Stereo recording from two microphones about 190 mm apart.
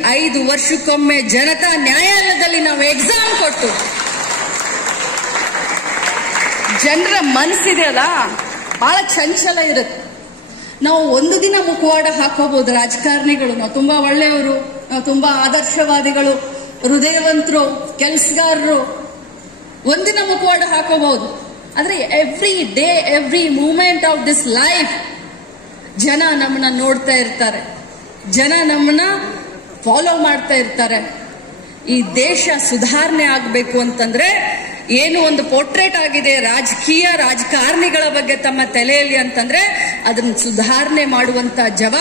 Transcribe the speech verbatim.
ಐದು ವರ್ಷಕ್ಕೊಮ್ಮೆ ಜನತಾ ನ್ಯಾಯಾಲಯದಲ್ಲಿ ನಾವು ಎಕ್ಸಾಮ್ ಕೊಟ್ಟು ಜನರ ಮನಸ್ಸಿದೆಯಲ್ಲ ಬಹಳ ಚಂಚಲ ಇರುತ್ತೆ. ನಾವು ಒಂದು ದಿನ ಮುಖವಾಡ ಹಾಕೋಬಹುದು. ರಾಜಕಾರಣಿಗಳು ನಾವು ತುಂಬಾ ಒಳ್ಳೆಯವರು, ನಾವು ತುಂಬಾ ಆದರ್ಶವಾದಿಗಳು, ಹೃದಯವಂತರು, ಕೆಲಸಗಾರರು, ಒಂದಿನ ಮುಖವಾಡ ಹಾಕೋಬಹುದು. ಆದ್ರೆ every day every moment of this life ಜನ ನಮ್ಮನ್ನ ನೋಡ್ತಾ ಇರ್ತಾರೆ, ಜನ ನಮ್ಮನ್ನ ಫಾಲೋ ಮಾಡ್ತಾ ಇರ್ತಾರೆ. ಈ ದೇಶ ಸುಧಾರಣೆ ಆಗ್ಬೇಕು ಅಂತಂದ್ರೆ ಏನು ಒಂದು ಪೋರ್ಟ್ರೇಟ್ ಆಗಿದೆ ರಾಜಕೀಯ ರಾಜಕಾರಣಿಗಳ ಬಗ್ಗೆ ತಮ್ಮ ತಲೆಯಲ್ಲಿ ಅಂತಂದ್ರೆ ಅದನ್ನ ಸುಧಾರಣೆ ಮಾಡುವಂತ ಜವಾಬ್ದಾರಿ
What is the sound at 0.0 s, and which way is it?
A man's voice, 60° left (ahead or behind).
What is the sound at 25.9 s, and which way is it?
A woman's voice, 55° left (ahead or behind).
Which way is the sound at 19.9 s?
55° left (ahead or behind).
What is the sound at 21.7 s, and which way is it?
A woman's voice, 55° left (ahead or behind).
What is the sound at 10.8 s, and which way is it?
A man's voice, 35° left (ahead or behind).